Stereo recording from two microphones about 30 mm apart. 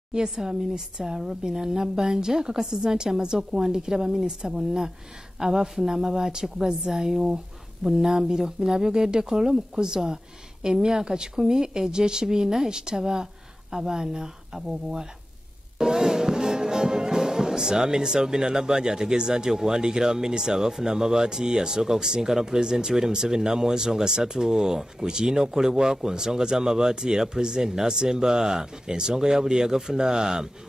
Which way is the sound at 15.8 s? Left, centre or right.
Centre.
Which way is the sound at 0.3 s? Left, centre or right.
Centre.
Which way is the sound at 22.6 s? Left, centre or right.
Right.